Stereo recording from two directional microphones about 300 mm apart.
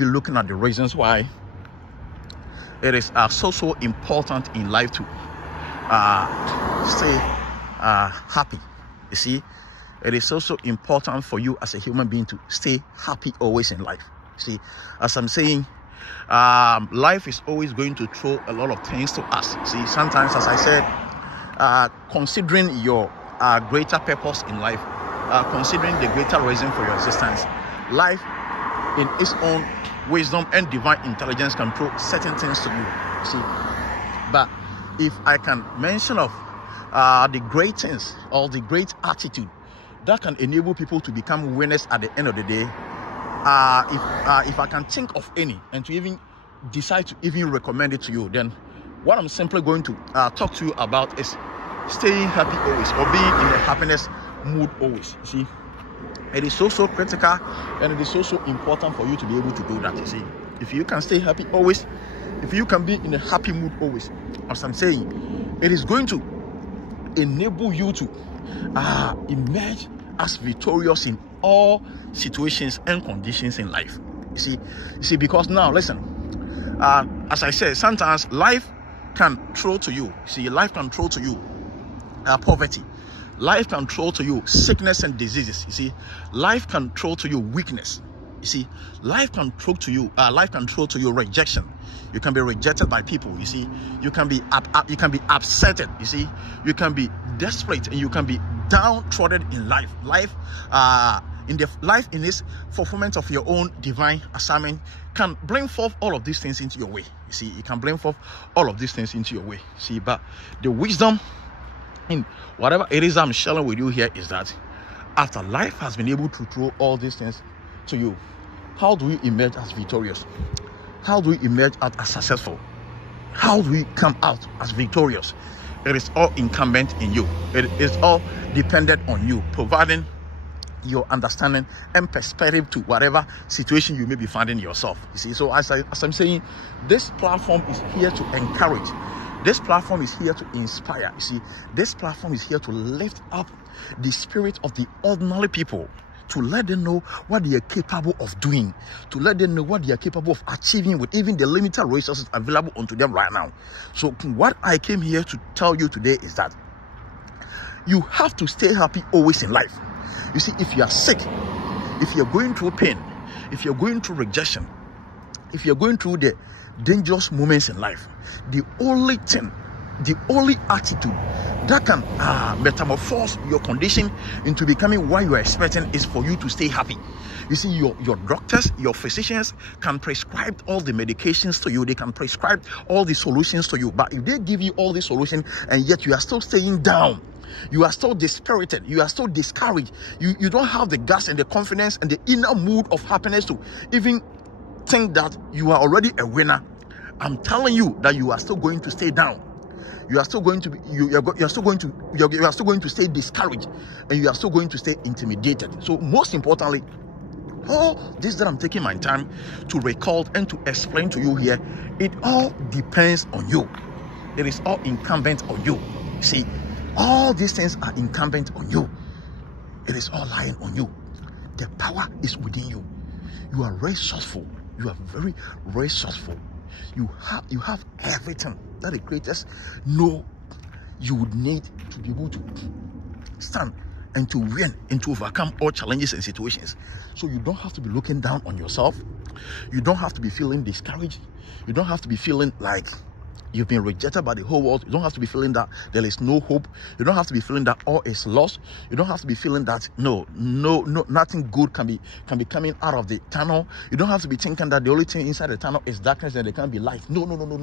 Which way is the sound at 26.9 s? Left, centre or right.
Centre.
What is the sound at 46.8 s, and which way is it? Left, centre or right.
Speech, centre.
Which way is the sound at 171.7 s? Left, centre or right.
Centre.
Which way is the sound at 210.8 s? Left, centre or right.
Centre.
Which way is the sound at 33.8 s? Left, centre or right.
Left.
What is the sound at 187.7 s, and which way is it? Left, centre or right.
A man's voice, centre.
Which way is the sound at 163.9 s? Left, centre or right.
Centre.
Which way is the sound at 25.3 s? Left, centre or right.
Centre.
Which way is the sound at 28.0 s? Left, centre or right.
Centre.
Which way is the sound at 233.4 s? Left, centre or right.
Centre.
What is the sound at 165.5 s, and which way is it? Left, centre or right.
Speech, centre.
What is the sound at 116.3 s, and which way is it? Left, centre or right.
Speech, centre.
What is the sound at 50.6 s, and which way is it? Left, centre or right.
Speech, centre.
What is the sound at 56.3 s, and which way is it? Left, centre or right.
Speech, centre.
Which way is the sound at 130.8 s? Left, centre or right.
Centre.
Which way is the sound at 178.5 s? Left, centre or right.
Centre.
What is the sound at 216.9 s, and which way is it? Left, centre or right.
Speech, centre.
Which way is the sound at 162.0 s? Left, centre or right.
Centre.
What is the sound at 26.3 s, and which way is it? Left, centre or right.
Speech, centre.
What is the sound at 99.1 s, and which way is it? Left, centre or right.
A man's voice, centre.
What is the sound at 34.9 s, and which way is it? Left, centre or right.
A man's voice, centre.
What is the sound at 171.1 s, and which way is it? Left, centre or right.
Speech, right.